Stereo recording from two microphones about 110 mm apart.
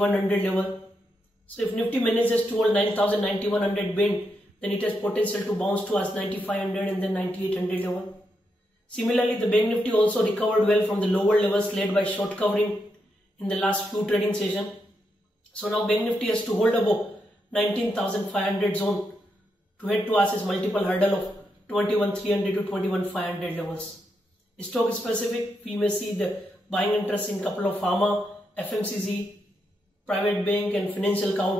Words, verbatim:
one hundred level. So if Nifty manages to hold nine thousand ninety-one hundred band, then it has potential to bounce towards ninety-five hundred and then ninety-eight hundred level. Similarly, the Bank Nifty also recovered well from the lower levels led by short covering in the last few trading sessions. So now Bank Nifty has to hold above nineteen thousand five hundred zone to head towards its multiple hurdle of twenty-one thousand three hundred to twenty-one thousand five hundred levels. Stock specific, we may see the buying interest in couple of pharma, F M C G, private bank and financial companies.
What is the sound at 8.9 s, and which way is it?
Speech, 5° left (ahead or behind).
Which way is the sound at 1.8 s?
15° left (ahead or behind).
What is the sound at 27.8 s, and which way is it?
Speech, centre (ahead or behind).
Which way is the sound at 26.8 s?
15° left (ahead or behind).